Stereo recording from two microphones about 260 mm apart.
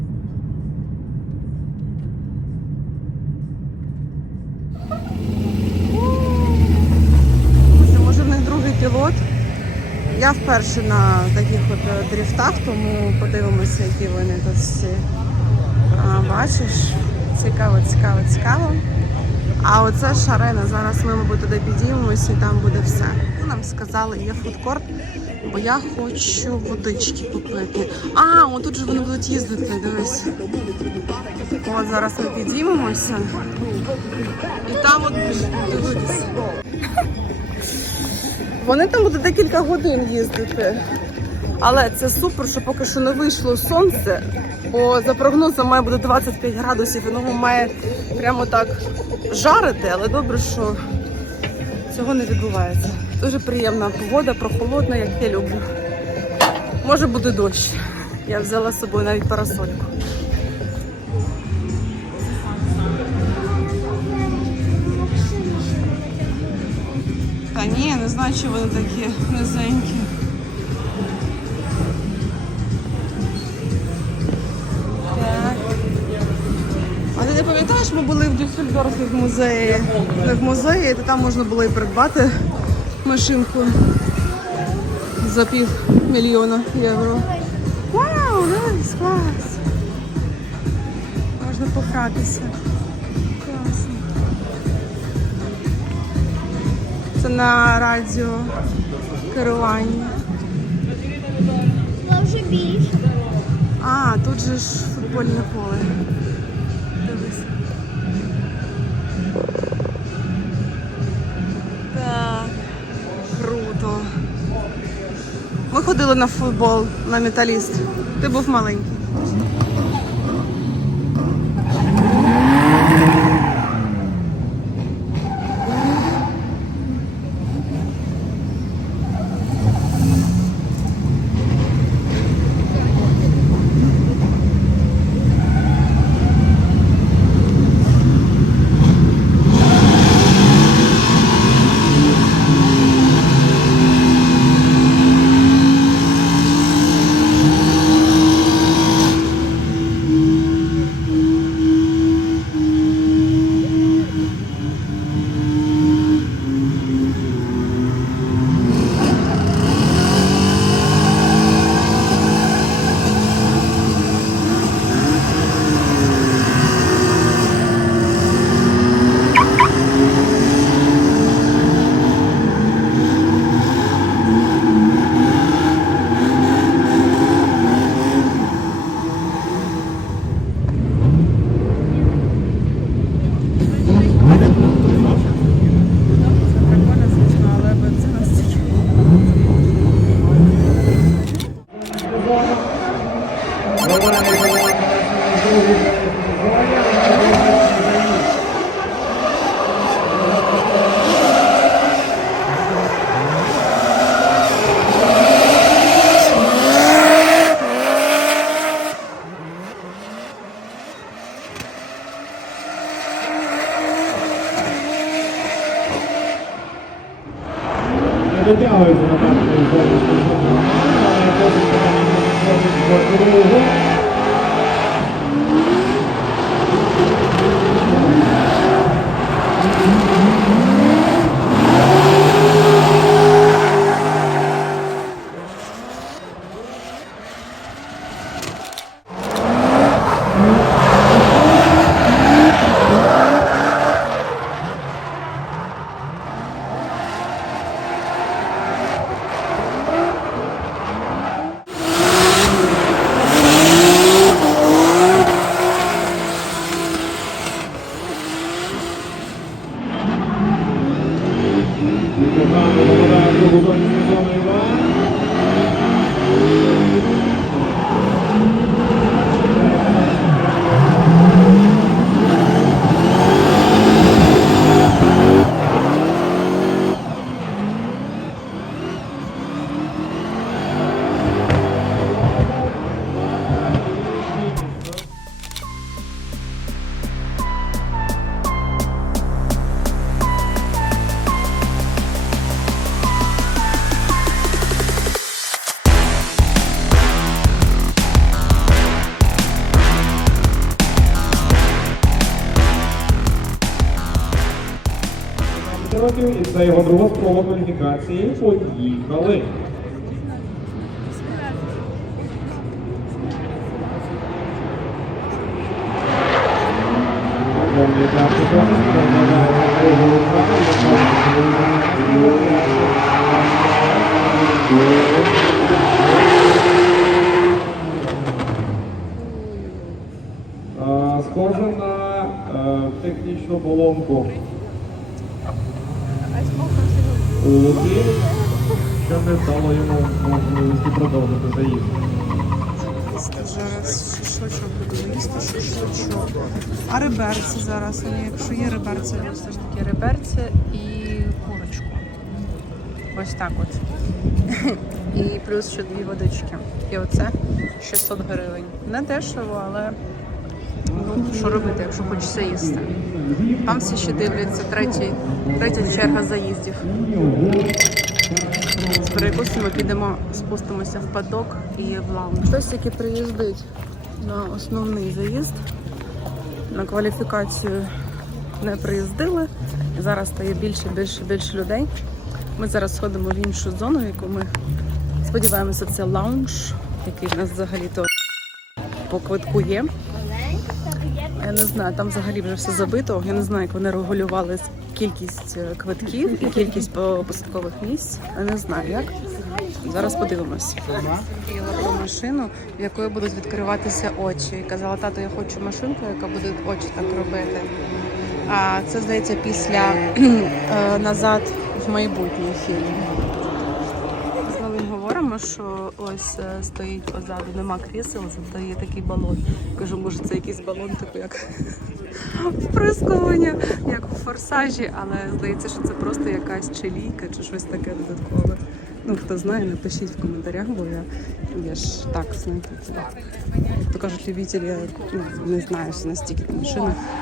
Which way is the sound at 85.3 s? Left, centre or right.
Centre.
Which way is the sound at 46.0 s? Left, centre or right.
Centre.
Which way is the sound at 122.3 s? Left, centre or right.
Centre.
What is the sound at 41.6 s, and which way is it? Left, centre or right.
Speech, centre.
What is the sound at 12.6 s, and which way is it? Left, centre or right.
Speech, right.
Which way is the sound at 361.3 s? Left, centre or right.
Centre.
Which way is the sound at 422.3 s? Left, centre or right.
Centre.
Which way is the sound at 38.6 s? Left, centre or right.
Centre.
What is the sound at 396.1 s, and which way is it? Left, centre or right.
Speech, centre.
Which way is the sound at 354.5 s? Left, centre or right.
Centre.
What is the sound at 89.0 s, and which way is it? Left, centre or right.
Speech, centre.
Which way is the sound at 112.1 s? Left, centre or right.
Centre.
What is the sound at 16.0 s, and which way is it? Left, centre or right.
Speech, centre.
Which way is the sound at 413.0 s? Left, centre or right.
Left.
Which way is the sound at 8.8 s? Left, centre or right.
Centre.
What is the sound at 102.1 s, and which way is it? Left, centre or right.
Music, right.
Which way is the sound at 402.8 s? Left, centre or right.
Centre.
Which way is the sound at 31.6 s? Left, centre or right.
Centre.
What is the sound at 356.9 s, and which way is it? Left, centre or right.
Speech, centre.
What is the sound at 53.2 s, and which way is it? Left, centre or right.
Speech, centre.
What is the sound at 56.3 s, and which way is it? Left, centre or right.
Speech, centre.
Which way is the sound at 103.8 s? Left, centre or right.
Centre.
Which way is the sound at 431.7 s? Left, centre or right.
Centre.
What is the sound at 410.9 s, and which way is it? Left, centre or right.
A woman's voice, centre.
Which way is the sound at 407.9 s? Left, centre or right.
Left.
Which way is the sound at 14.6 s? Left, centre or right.
Centre.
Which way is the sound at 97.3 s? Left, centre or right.
Centre.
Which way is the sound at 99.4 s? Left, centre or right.
Centre.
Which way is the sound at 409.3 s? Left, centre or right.
Left.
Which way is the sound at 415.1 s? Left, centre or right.
Centre.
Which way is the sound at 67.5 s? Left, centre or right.
Centre.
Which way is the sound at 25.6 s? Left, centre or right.
Centre.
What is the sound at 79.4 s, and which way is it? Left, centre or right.
A woman's voice, centre.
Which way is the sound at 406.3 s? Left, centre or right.
Left.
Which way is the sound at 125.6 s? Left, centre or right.
Centre.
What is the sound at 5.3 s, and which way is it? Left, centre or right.
Vehicle, centre.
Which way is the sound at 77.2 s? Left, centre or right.
Centre.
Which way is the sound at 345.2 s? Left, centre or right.
Centre.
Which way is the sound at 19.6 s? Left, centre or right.
Centre.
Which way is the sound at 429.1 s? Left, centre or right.
Centre.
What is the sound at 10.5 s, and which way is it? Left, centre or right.
Speech, centre.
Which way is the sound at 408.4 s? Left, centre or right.
Centre.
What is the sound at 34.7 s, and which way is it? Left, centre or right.
Speech, right.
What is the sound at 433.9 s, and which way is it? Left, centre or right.
Speech, centre.